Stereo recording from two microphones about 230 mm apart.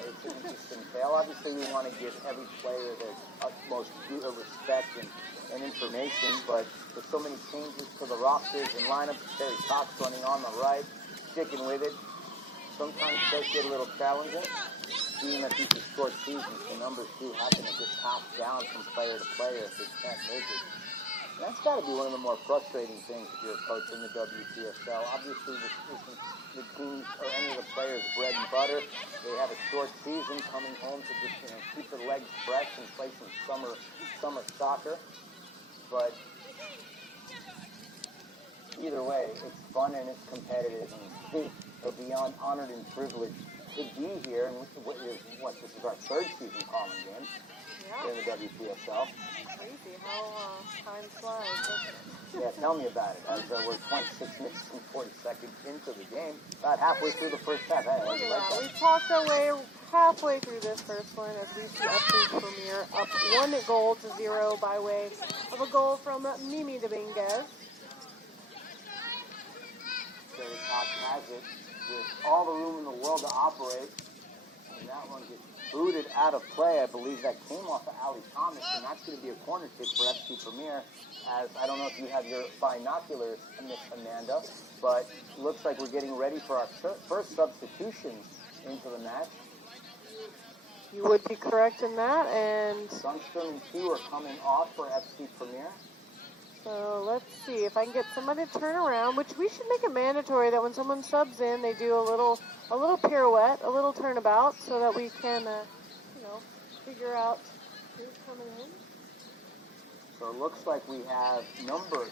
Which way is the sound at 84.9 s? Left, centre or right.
Centre.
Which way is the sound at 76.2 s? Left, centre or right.
Centre.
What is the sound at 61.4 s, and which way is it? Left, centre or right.
Speech, centre.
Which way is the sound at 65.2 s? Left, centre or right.
Left.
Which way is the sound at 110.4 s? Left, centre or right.
Centre.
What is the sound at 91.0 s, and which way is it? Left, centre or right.
Speech, centre.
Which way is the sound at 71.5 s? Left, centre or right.
Left.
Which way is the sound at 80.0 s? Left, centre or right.
Centre.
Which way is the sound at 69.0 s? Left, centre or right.
Centre.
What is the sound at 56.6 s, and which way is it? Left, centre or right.
Speech, centre.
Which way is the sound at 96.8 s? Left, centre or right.
Centre.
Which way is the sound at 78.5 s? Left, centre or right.
Centre.